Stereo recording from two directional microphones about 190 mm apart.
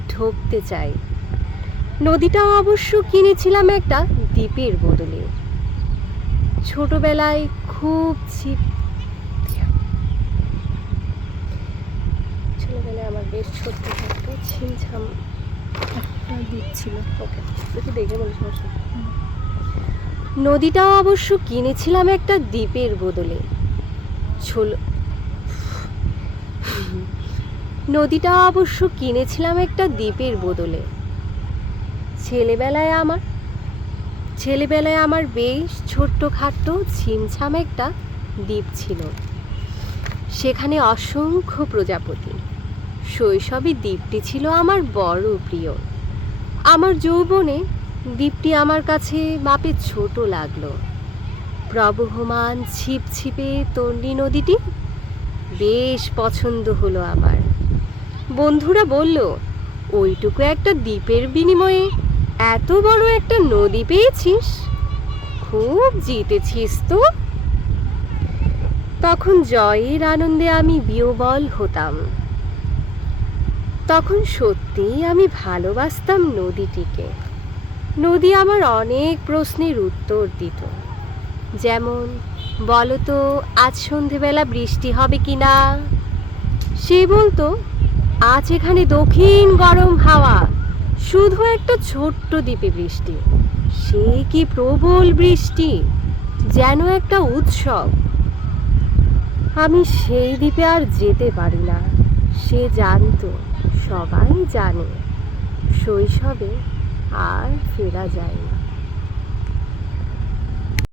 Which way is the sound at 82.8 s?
30° right (ahead or behind).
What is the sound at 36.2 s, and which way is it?
Speech, 25° right (ahead or behind).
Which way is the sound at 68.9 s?
25° right (ahead or behind).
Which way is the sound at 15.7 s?
35° right (ahead or behind).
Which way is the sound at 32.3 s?
35° right (ahead or behind).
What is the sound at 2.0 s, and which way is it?
Speech, 25° right (ahead or behind).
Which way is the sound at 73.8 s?
25° right (ahead or behind).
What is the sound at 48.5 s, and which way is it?
Speech, 25° right (ahead or behind).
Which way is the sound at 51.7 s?
25° right (ahead or behind).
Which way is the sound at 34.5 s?
40° right (ahead or behind).